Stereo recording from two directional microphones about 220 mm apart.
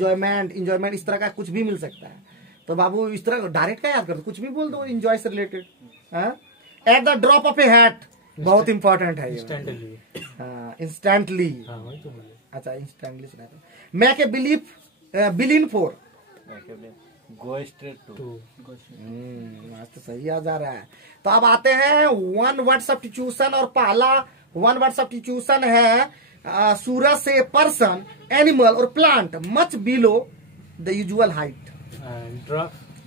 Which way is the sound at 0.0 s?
45° right (ahead or behind).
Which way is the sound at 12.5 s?
45° right (ahead or behind).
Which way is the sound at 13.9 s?
45° right (ahead or behind).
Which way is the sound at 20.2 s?
45° right (ahead or behind).